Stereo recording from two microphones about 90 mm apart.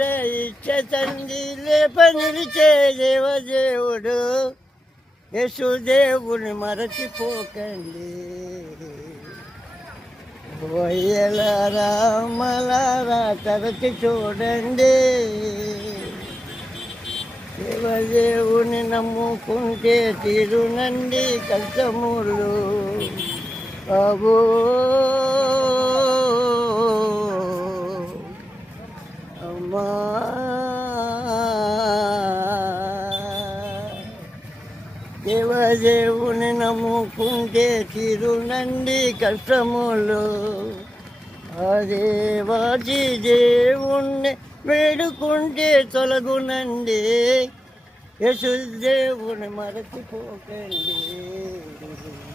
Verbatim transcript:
చండిలే పనులు చేయదేవ దేవుడు యేసుదేవుని మరచిపోకండి. వయ్యలారా మలారా తరచి చూడండి. దేవదేవుని నమ్ముకుంటే తీరునండి కష్టములు. అగో అమ్మా దేవదేవుని నమ్ముకుంటే తీరునండి కష్టములు. అదేవాజీ దేవుణ్ణి వేడుకుంటే తొలగునండి. యేసుదేవుని మరచిపోకండి.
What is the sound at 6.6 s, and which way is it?
Speech, 10° right (ahead or behind).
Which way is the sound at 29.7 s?
5° right (ahead or behind).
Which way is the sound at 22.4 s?
50° left (ahead or behind).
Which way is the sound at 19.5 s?
Centre (ahead or behind).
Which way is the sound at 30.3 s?
25° right (ahead or behind).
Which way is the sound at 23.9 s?
15° left (ahead or behind).